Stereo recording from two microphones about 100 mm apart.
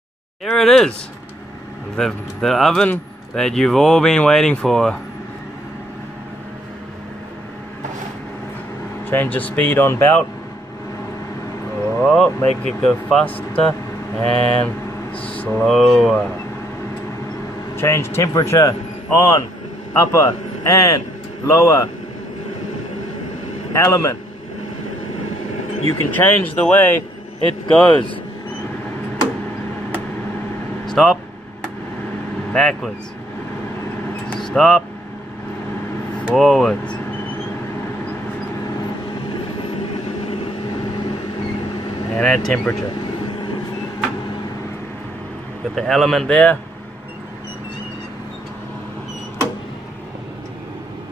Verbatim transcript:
Here it is, the, the oven that you've all been waiting for. Change the speed on belt. Oh, make it go faster and slower. Change temperature on upper and lower element. You can change the way it goes. Stop, backwards, stop, forwards, and add temperature. Got the element there.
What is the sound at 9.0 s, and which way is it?
Speech, 20° left (ahead or behind).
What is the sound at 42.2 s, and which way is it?
Speech, 10° left (ahead or behind).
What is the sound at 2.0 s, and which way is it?
Speech, 5° left (ahead or behind).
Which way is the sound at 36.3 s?
5° left (ahead or behind).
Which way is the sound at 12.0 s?
5° left (ahead or behind).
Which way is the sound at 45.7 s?
Centre (ahead or behind).